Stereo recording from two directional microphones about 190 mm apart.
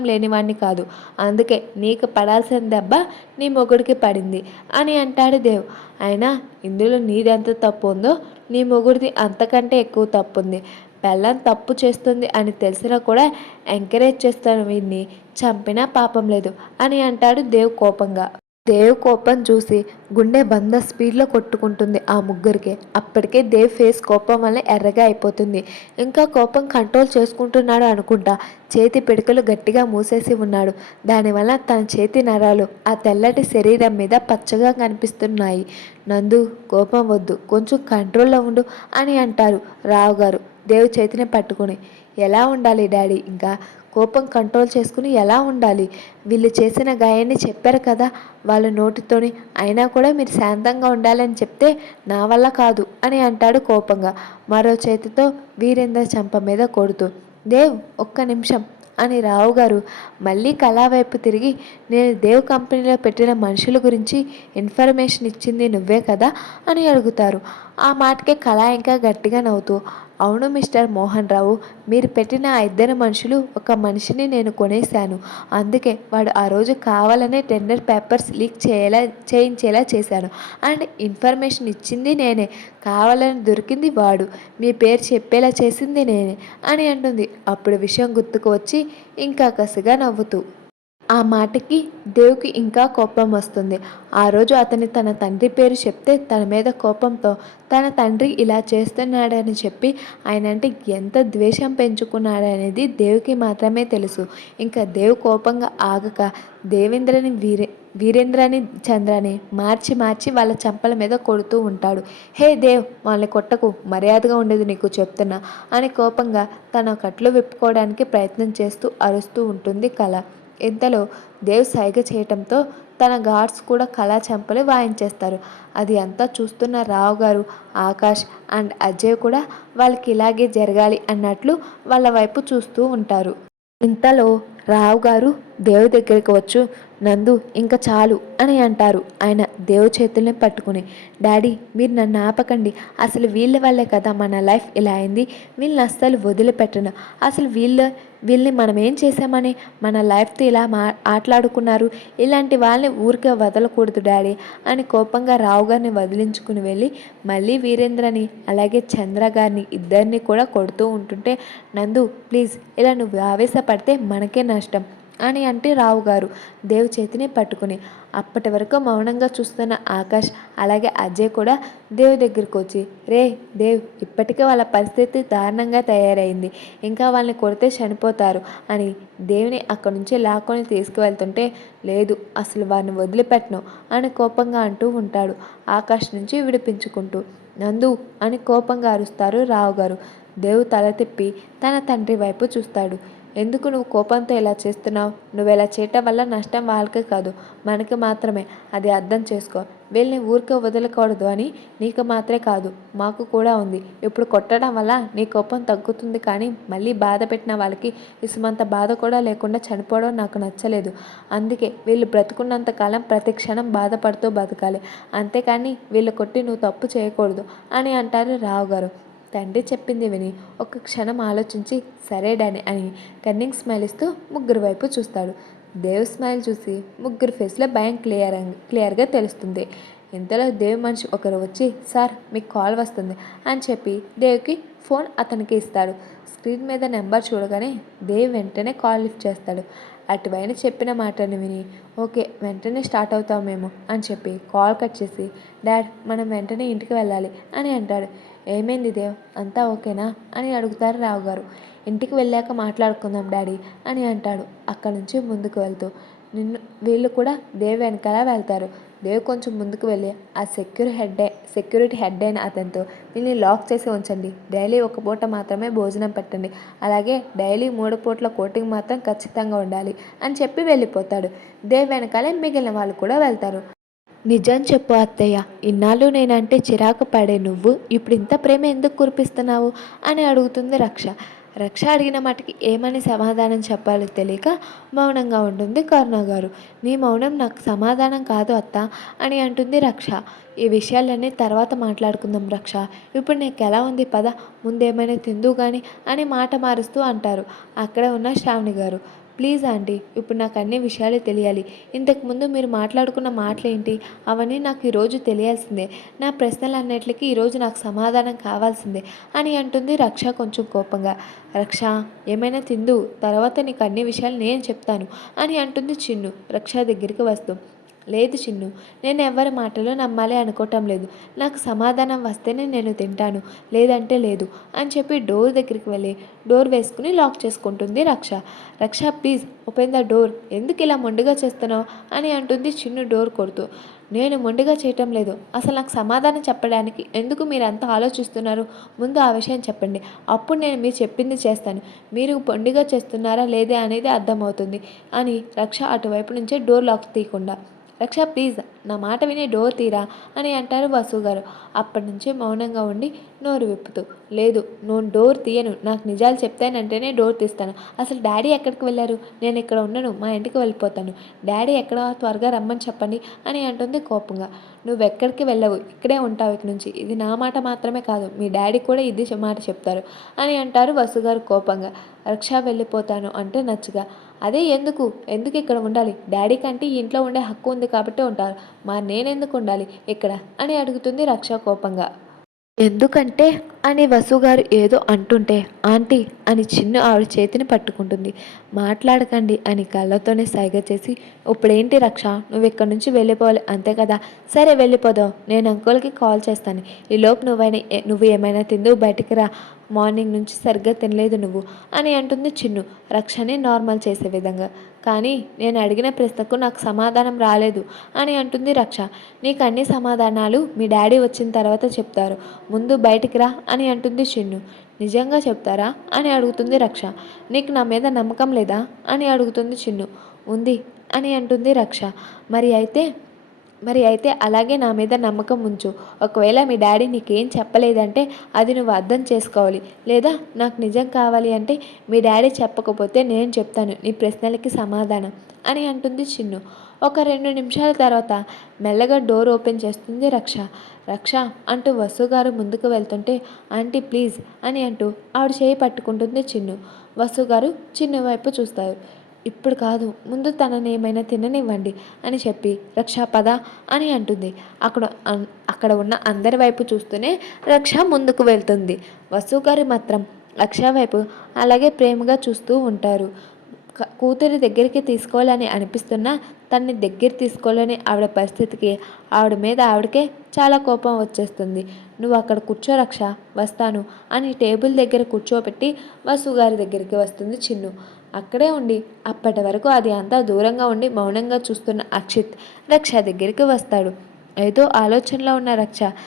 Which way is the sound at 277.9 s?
40° left (ahead or behind).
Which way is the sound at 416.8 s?
35° left (ahead or behind).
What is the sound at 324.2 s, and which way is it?
A woman's voice, 35° left (ahead or behind).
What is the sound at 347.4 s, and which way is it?
Speech, 30° left (ahead or behind).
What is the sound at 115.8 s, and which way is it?
A woman's voice, 35° left (ahead or behind).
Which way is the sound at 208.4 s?
30° left (ahead or behind).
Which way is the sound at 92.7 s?
40° left (ahead or behind).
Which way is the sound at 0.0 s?
35° left (ahead or behind).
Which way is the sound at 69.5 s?
40° left (ahead or behind).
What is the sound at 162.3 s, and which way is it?
A woman's voice, 35° left (ahead or behind).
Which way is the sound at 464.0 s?
35° left (ahead or behind).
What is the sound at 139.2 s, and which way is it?
A woman's voice, 45° left (ahead or behind).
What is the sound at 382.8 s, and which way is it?
A woman's voice, 45° left (ahead or behind).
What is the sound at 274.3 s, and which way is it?
A woman's voice, 45° left (ahead or behind).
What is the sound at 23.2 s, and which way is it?
A woman's voice, 45° left (ahead or behind).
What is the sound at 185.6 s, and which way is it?
A woman's voice, 35° left (ahead or behind).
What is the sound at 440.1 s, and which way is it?
A woman's voice, 30° left (ahead or behind).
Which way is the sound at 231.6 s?
25° left (ahead or behind).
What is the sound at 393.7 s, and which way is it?
A woman's voice, 40° left (ahead or behind).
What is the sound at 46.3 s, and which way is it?
A woman's voice, 40° left (ahead or behind).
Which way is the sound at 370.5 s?
25° left (ahead or behind).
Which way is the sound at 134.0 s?
50° left (ahead or behind).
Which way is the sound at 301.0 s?
40° left (ahead or behind).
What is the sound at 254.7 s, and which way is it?
A woman's voice, 25° left (ahead or behind).